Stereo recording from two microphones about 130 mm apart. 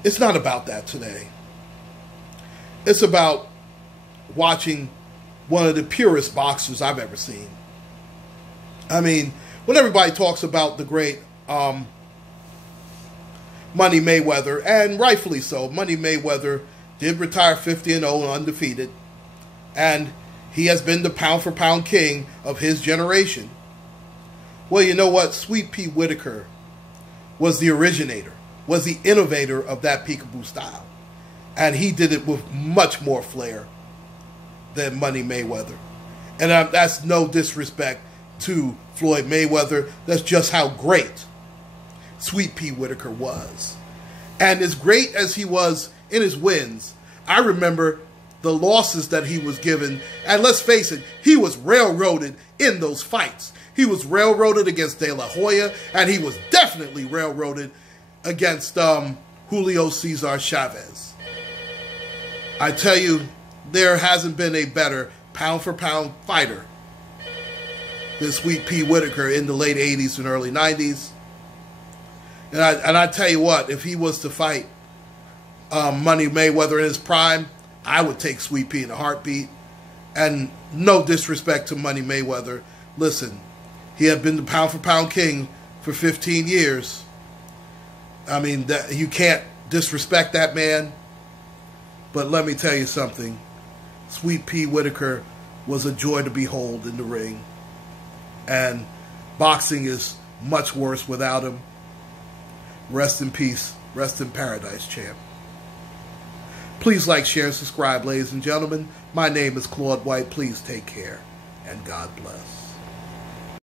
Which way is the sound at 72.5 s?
5° right (ahead or behind).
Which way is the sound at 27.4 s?
5° right (ahead or behind).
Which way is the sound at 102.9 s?
15° right (ahead or behind).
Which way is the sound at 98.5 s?
15° right (ahead or behind).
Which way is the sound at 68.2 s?
5° right (ahead or behind).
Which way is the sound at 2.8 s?
10° right (ahead or behind).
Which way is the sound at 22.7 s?
10° right (ahead or behind).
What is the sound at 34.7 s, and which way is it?
A man's voice, 5° right (ahead or behind).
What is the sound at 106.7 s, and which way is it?
Speech, 15° right (ahead or behind).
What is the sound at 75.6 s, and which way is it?
A man's voice, 5° right (ahead or behind).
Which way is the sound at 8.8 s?
10° right (ahead or behind).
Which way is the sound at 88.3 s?
5° right (ahead or behind).